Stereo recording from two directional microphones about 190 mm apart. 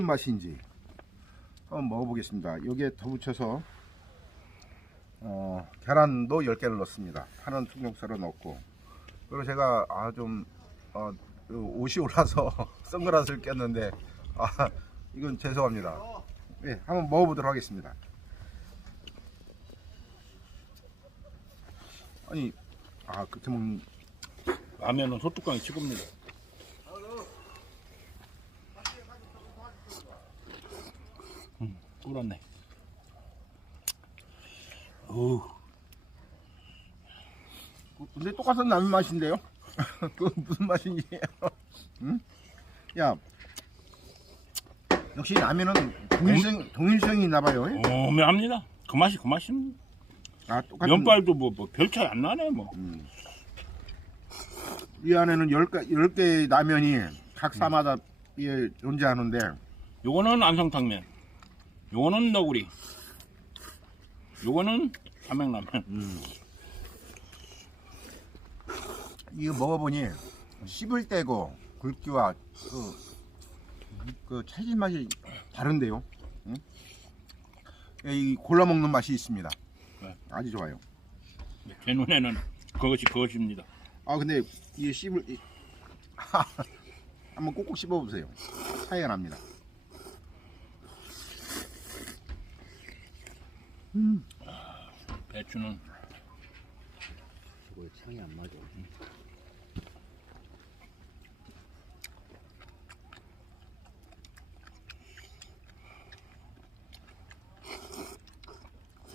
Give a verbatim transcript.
맛인지 한번 먹어보겠습니다. 여기에 더 붙여서 어, 계란도 열 개를 넣습니다. 하나는 통통썰어 넣고, 그리고 제가 아 좀 어, 옷이 올라서 선글라스를 꼈는데 아 이건 죄송합니다. 네, 한번 먹어보도록 하겠습니다. 아니 아 그렇게 먹는 라면은 소뚜껑이 최고입니다. 음, 꿀었네. 오. 근데 똑같은 라면 맛인데요? 그 무슨 맛인지. 응? 야, 역시 라면은 동일성 동일성이 있나봐요. 오묘합니다. 그 맛이 그 맛입니다. 아, 똑같은 면발도 뭐, 뭐 별 차이 안 나네 뭐. 음. 이 안에는 열 개 열 개의 라면이 각 사마다 예, 존재하는데, 요거는 안성탕면, 요거는 너구리, 요거는 삼양라면. 음. 이거 먹어보니 씹을 때고 굵기와 그, 그 채질 맛이 다른데요. 응? 이 골라 먹는 맛이 있습니다. 네. 아주 좋아요. 제 눈에는 그것이 그것입니다. 아 근데 이 씹을 이, 한번 꼭꼭 씹어보세요. 차이가 납니다. 음. 아, 배추는 저거 창이 안 맞아.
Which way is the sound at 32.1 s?
40° left (ahead or behind).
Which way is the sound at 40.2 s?
10° right (ahead or behind).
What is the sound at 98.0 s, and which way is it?
Speech, 50° right (ahead or behind).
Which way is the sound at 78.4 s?
Centre (ahead or behind).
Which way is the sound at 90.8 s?
20° left (ahead or behind).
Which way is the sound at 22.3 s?
5° right (ahead or behind).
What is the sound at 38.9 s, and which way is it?
Speech, 10° right (ahead or behind).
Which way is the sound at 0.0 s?
10° right (ahead or behind).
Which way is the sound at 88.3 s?
45° left (ahead or behind).